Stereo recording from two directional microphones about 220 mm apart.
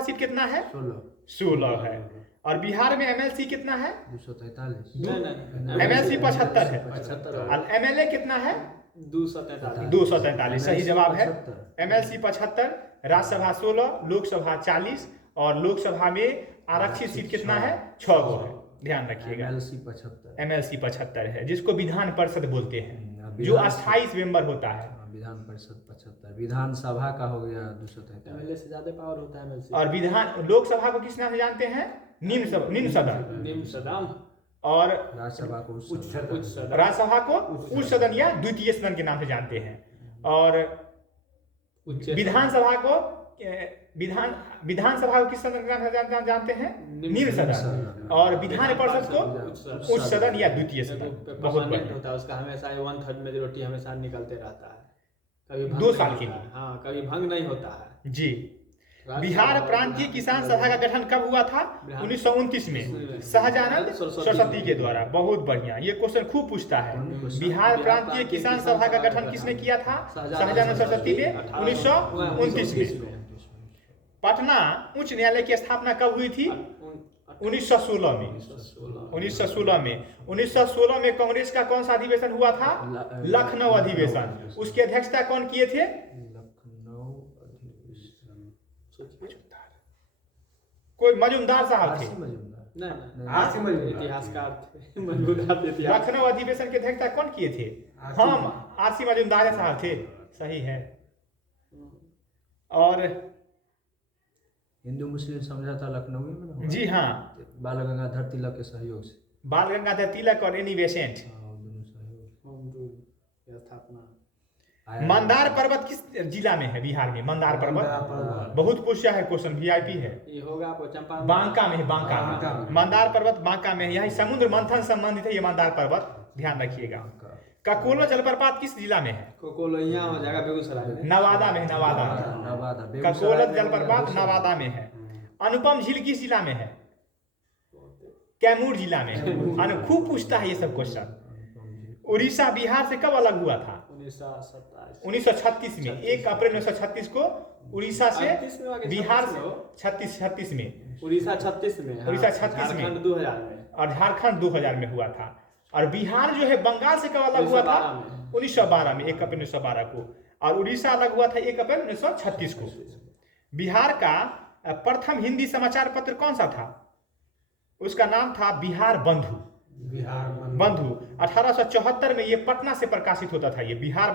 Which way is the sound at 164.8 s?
45° right (ahead or behind).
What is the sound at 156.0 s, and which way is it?
Speech, 45° right (ahead or behind).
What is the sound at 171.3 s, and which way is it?
Speech, 45° right (ahead or behind).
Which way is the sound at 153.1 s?
15° right (ahead or behind).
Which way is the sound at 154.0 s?
40° right (ahead or behind).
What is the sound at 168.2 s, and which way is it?
Speech, 45° right (ahead or behind).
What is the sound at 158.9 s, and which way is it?
Speech, 45° right (ahead or behind).